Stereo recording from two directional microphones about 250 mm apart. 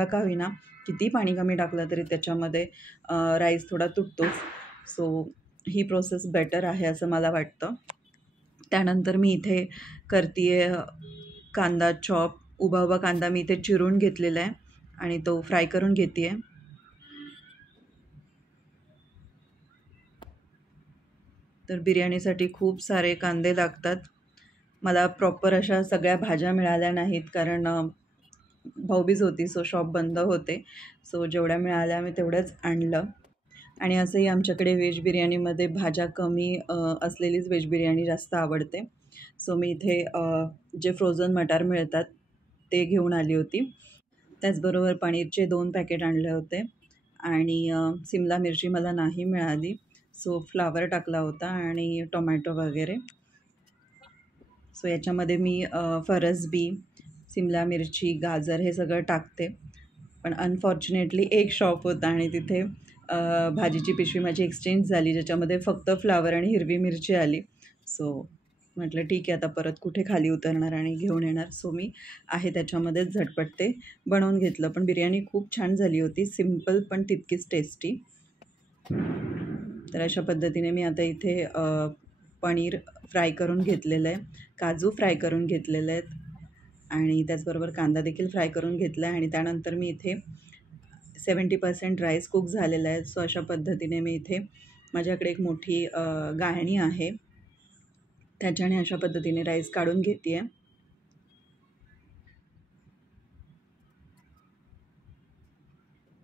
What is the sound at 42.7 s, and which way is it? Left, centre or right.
Speech, centre.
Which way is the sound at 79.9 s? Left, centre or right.
Centre.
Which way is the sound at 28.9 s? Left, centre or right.
Centre.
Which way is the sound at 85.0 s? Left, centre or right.
Centre.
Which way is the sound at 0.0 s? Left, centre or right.
Centre.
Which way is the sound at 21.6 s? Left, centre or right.
Centre.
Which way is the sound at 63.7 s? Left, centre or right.
Centre.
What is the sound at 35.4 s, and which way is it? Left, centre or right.
Speech, centre.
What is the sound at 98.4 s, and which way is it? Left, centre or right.
Speech, centre.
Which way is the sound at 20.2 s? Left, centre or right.
Centre.